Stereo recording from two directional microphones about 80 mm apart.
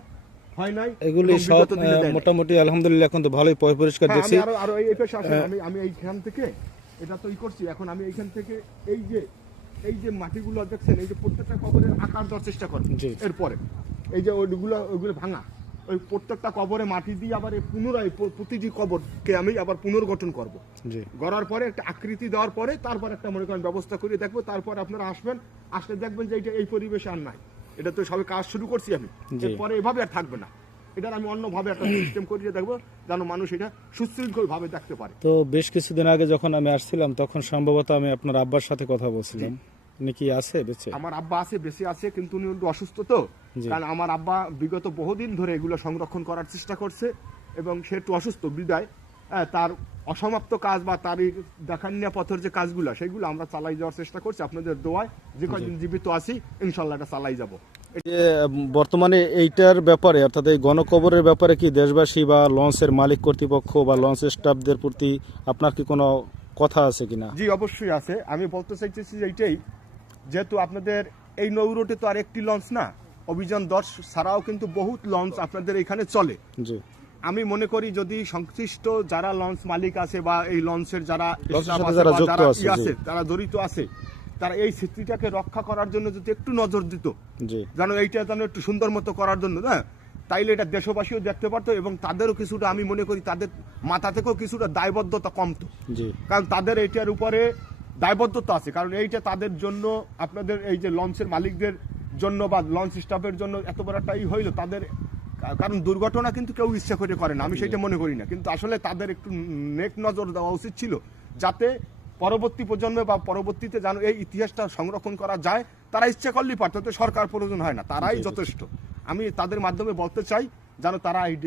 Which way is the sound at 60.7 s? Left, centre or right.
Left.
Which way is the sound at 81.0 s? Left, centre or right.
Left.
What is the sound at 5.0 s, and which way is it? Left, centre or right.
Speech, left.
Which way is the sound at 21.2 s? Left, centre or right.
Left.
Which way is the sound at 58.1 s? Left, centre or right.
Left.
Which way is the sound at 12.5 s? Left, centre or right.
Left.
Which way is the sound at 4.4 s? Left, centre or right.
Centre.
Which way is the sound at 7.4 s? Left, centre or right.
Left.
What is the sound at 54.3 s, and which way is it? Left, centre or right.
A man's voice, left.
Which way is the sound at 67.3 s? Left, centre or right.
Left.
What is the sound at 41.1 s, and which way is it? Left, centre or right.
A man's voice, left.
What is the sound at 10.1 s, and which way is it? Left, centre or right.
Speech, left.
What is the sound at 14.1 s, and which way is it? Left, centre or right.
A man's voice, left.